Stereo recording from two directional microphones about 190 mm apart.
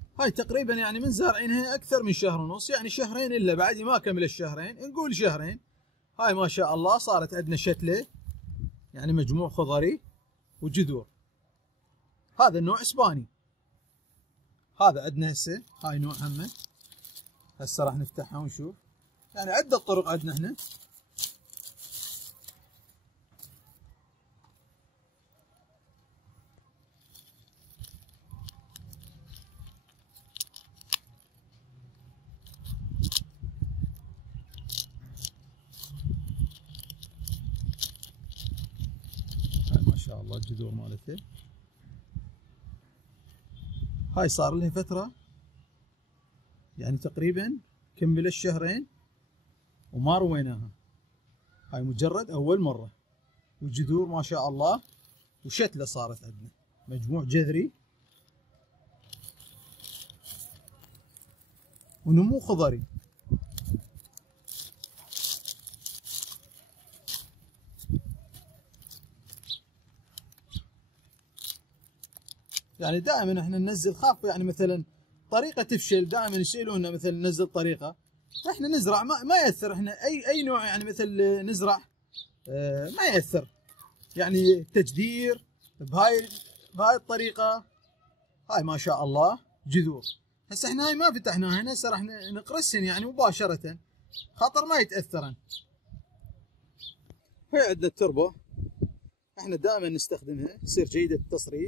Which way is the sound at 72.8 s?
25° left (ahead or behind).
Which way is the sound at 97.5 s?
55° left (ahead or behind).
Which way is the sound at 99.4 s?
55° left (ahead or behind).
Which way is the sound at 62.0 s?
20° left (ahead or behind).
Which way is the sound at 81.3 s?
25° left (ahead or behind).